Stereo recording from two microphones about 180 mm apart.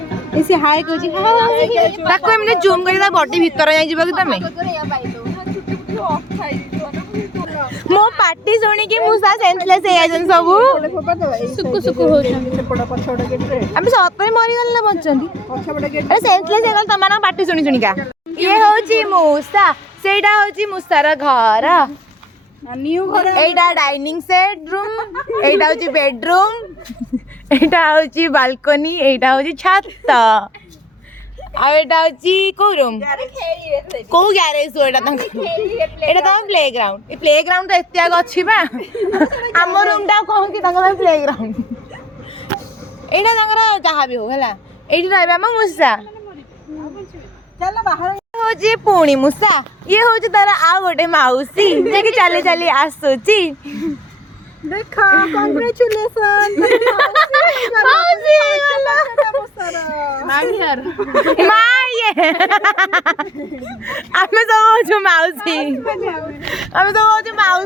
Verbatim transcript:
এসে হাই কইছি তাকু এমনি জুম করে তা বডি ভিতর যাই ଯିବ କି ତମେ মো পার্টি শুনি কি মুসা সেন্সলেস হই যাইছন ସବୁ সুকু সুকু होछन সেপড়া পছড় গেটরে আমি সତରେ মরি গল না বଞ୍ଚନ୍ତି পছড় গেট আরে সেন্সলেস হই গল তমানা পার্টি শুনি শুনি কা ये होची मुसा सेडा होची मुसार घर न्यू घर एडा डाइनिंग सेट रूम एडा होची बेडरूम एडा होची बालकनी एडा होची छत आ एडा होची को रूम को गैरेज एडा त एडा त प्लेग्राउंड ए प्लेग्राउंड त एत्या अछि बा हम रूम टा कोन की तंग प्लेग्राउंड एडा तंगर जहा भी हो हला एडी रहबा म मुसा चलो बाहर होची पुणी मुसा ये होची तारा आ गोटे माउसी जे कि चले चले आसुची देखा कांग्रेचुलेशन माउसी वाला माहिर माये हमें सब होची माउसी हमें सब होची माउसी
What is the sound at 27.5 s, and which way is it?
A woman's voice, 10° left (ahead or behind).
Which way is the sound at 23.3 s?
20° left (ahead or behind).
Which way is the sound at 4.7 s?
25° right (ahead or behind).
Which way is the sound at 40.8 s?
10° left (ahead or behind).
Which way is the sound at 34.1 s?
40° left (ahead or behind).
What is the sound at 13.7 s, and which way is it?
A woman's voice, 15° left (ahead or behind).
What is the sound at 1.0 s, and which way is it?
Speech, 35° left (ahead or behind).